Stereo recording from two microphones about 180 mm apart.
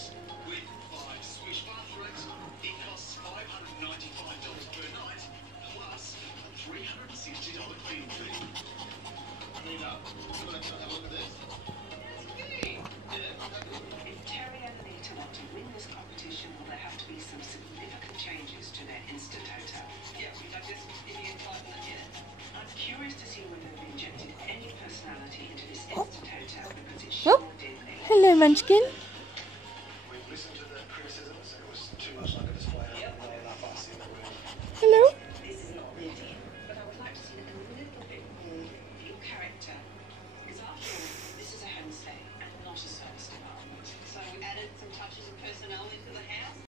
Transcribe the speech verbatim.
With five Swish bath rate, it costs five hundred ninety-five dollars per night, plus a three hundred sixty dollars field fee. I mean, uh, I'm going to have a look at this. It's me! Yeah. If Terry and Anita want to win this competition, will there have to be some significant changes to their Instant Hotel? Yeah, we digest Indian type in here. I'm curious to see whether they've injected any personality into this Instant Hotel, because it sure did. Hello, Munchkin. We've listened to the criticisms. It was too much like a display. Yep. Not enough us in the room. Hello. This is not really, but I would like to see a little bit more in character. Because after all, this is a homestay and not a service department. So we added some touches of personality to the house.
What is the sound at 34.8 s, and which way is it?
Dog, 40° right (ahead or behind).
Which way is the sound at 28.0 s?
15° left (ahead or behind).